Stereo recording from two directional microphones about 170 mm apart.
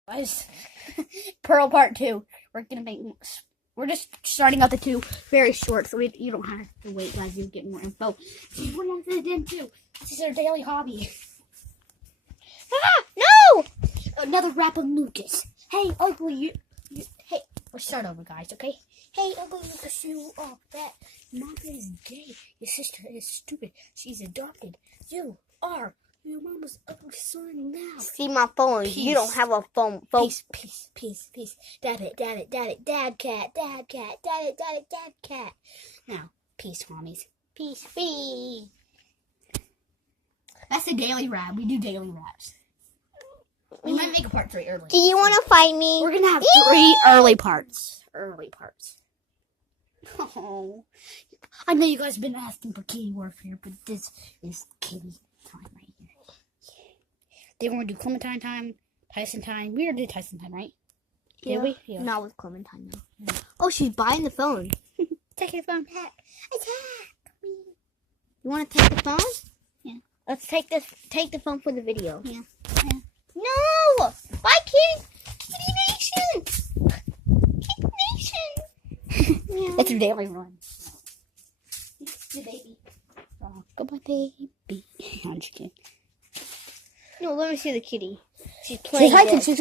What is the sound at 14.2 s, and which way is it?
Speech, 35° right (ahead or behind).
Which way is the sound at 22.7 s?
60° right (ahead or behind).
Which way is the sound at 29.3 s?
10° left (ahead or behind).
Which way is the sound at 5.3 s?
35° left (ahead or behind).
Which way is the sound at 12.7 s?
5° left (ahead or behind).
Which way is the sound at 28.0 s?
5° left (ahead or behind).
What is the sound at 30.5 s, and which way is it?
Speech, 40° right (ahead or behind).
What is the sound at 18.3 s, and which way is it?
Speech, 35° right (ahead or behind).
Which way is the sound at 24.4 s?
45° right (ahead or behind).